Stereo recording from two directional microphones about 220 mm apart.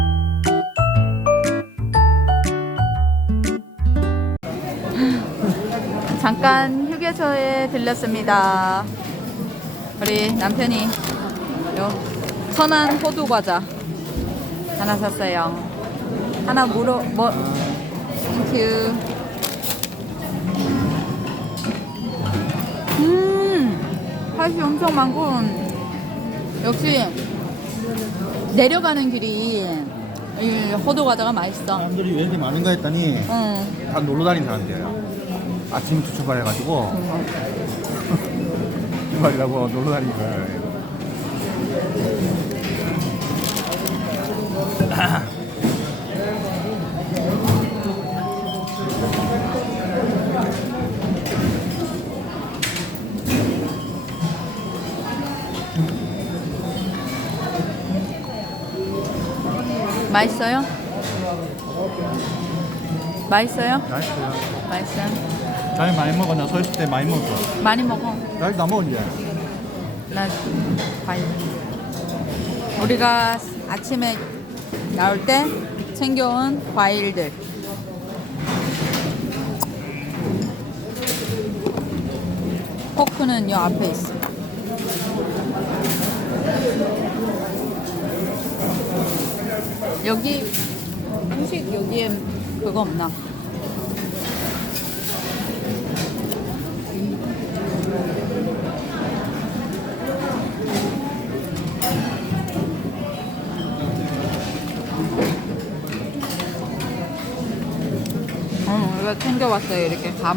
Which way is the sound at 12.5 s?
5° right (ahead or behind).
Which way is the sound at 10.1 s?
Centre (ahead or behind).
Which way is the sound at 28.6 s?
20° right (ahead or behind).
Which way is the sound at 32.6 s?
15° right (ahead or behind).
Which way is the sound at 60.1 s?
Centre (ahead or behind).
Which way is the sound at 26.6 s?
20° right (ahead or behind).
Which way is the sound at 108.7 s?
10° left (ahead or behind).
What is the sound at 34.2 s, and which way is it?
A man's voice, 5° right (ahead or behind).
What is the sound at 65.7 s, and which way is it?
Speech, centre (ahead or behind).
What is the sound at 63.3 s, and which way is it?
Speech, 10° right (ahead or behind).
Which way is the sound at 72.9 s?
10° left (ahead or behind).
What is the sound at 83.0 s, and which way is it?
Speech, 20° left (ahead or behind).